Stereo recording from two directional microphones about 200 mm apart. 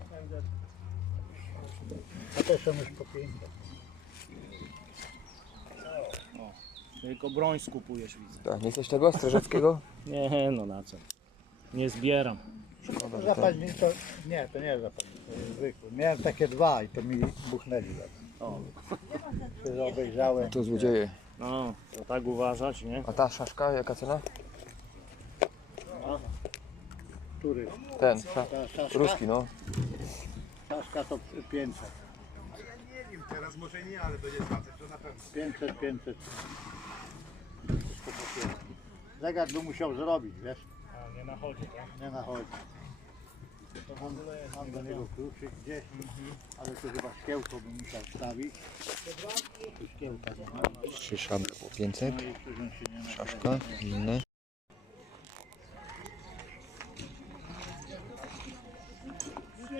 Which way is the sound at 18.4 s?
10° right (ahead or behind).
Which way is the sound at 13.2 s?
45° left (ahead or behind).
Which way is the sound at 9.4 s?
5° left (ahead or behind).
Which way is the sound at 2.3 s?
50° left (ahead or behind).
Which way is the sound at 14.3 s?
30° left (ahead or behind).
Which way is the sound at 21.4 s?
25° right (ahead or behind).